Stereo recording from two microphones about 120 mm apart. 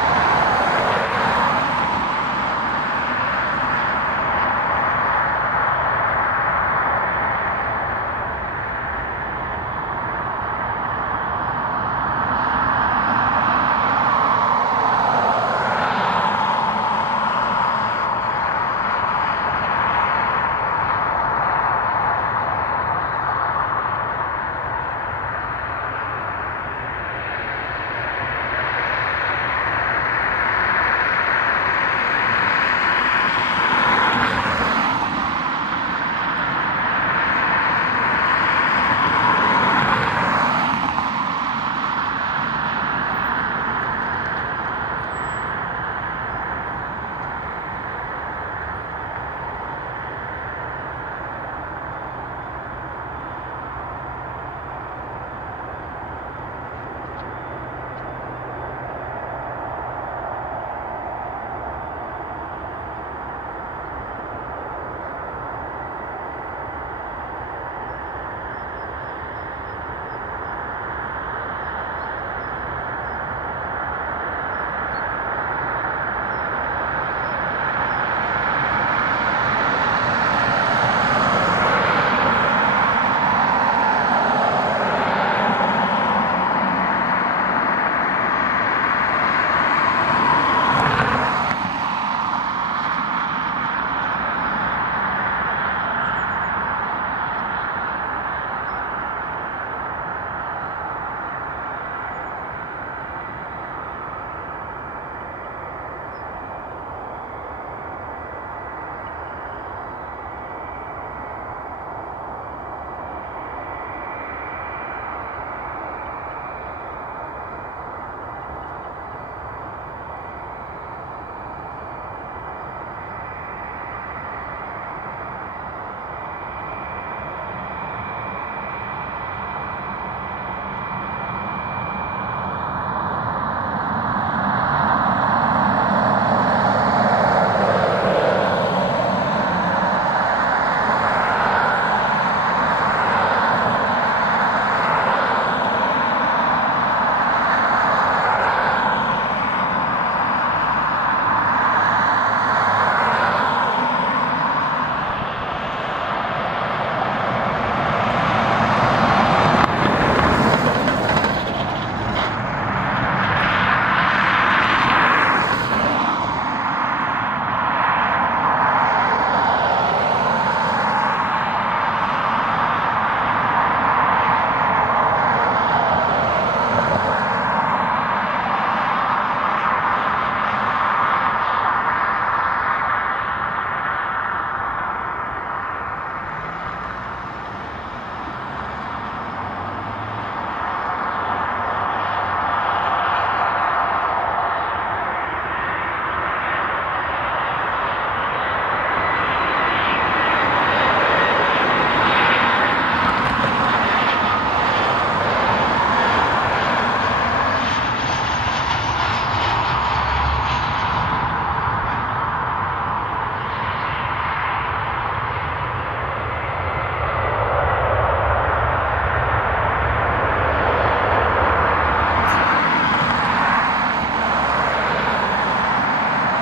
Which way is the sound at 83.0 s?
35° right (ahead or behind).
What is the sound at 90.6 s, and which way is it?
Vehicle, 20° left (ahead or behind).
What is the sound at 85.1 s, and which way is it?
Vehicle, 10° left (ahead or behind).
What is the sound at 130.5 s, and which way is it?
Vehicle, 35° right (ahead or behind).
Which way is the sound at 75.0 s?
35° right (ahead or behind).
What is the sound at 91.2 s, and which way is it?
Vehicle, 35° right (ahead or behind).